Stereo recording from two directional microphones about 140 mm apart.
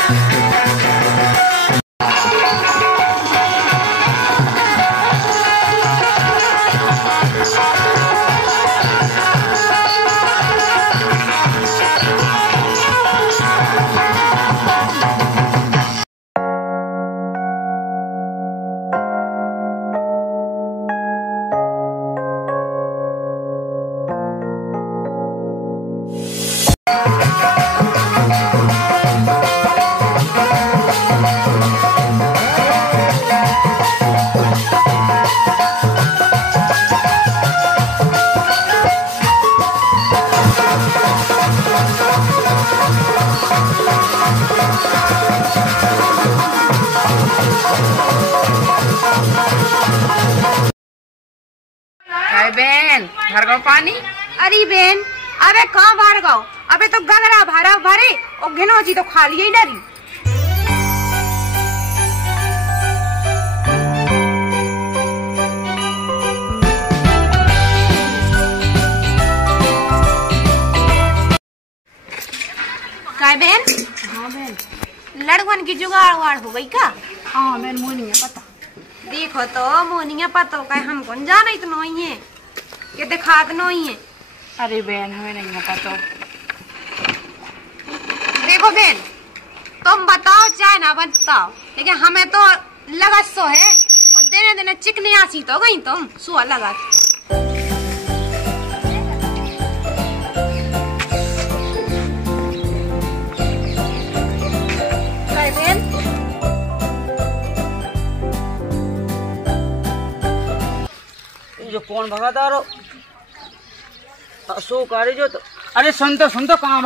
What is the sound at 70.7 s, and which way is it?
Jingle bell, centre (ahead or behind).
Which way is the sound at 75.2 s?
Centre (ahead or behind).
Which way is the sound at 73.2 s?
25° right (ahead or behind).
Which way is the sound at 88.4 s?
20° right (ahead or behind).